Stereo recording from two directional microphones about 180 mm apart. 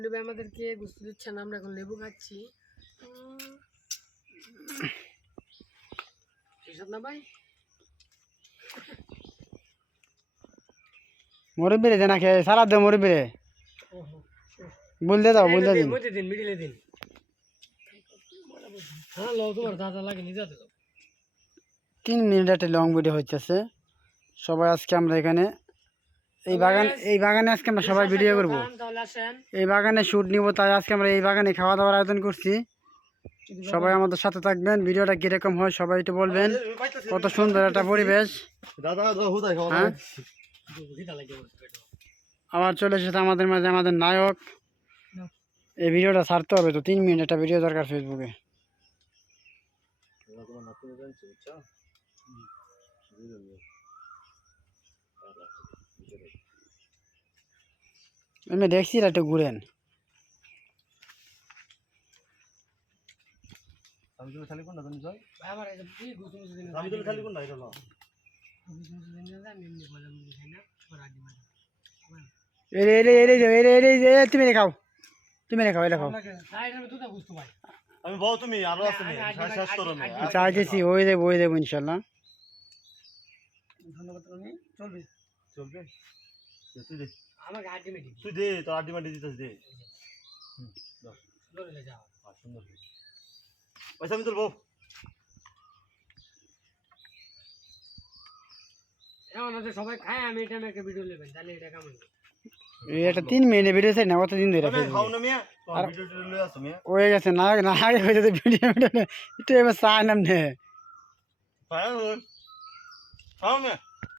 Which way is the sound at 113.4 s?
30° left (ahead or behind).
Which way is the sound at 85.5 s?
20° left (ahead or behind).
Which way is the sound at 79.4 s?
25° left (ahead or behind).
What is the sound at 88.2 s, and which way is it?
A man's voice, 25° left (ahead or behind).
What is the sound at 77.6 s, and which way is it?
Dog, 5° left (ahead or behind).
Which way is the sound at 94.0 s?
30° left (ahead or behind).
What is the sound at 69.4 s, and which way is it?
Speech, 15° left (ahead or behind).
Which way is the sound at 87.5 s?
15° left (ahead or behind).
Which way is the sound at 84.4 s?
5° left (ahead or behind).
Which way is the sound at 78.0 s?
30° left (ahead or behind).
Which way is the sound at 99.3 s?
15° left (ahead or behind).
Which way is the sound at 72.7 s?
5° left (ahead or behind).